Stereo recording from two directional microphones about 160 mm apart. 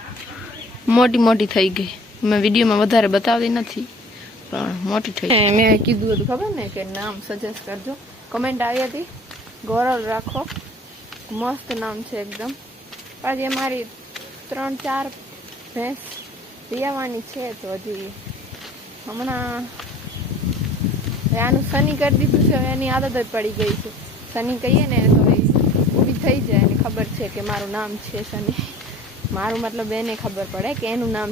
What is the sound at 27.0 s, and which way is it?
Speech, 10° right (ahead or behind).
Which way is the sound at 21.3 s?
15° right (ahead or behind).